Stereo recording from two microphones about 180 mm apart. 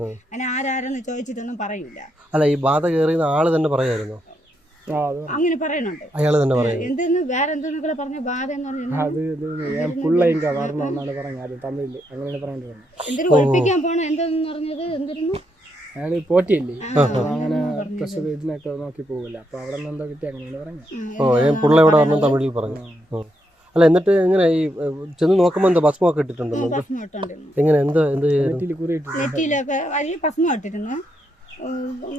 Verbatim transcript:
അങ്ങനെ ആരാരെന്ന് ചോദിച്ചിട്ടൊന്നും പറയൂല. അല്ല ഈ ബാധ കയറിയ ആള് തന്നെ പറയായിരുന്നു, അങ്ങനെ പറയുന്നുണ്ട് അയാള് തന്നെ പറയും. എന്തെന്ന് വേറെ എന്തെന്നൊക്കെ പറഞ്ഞ ബാധ എന്ന് പറഞ്ഞാൽ എന്തൊരു ഒളിപ്പിക്കാൻ പോണ എന്തെന്ന് പറഞ്ഞത് എന്തായിരുന്നു അയാള് പോറ്റിയല്ലേ അങ്ങനെ ഇതിനൊക്കെ നോക്കി പോകില്ല. അപ്പൊ അവിടെ നിന്ന് എന്തോ കിട്ടി അങ്ങനെയാണ് പറഞ്ഞു. ഓ പുള്ള ഇവിടെ പറഞ്ഞു, തമിഴിൽ പറഞ്ഞു. അല്ല എന്നിട്ട് എങ്ങനെ ഈ ചെന്ന് നോക്കുമ്പോ എന്താ ഭസ്മൊക്കെ ഇട്ടിട്ടുണ്ടോ? എങ്ങനെ എന്താ എന്ത് നെറ്റിയിലൊക്കെ ഭസ്മം ഇട്ടിരുന്നു.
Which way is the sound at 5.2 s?
45° left (ahead or behind).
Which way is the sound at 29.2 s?
45° left (ahead or behind).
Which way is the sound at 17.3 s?
Centre (ahead or behind).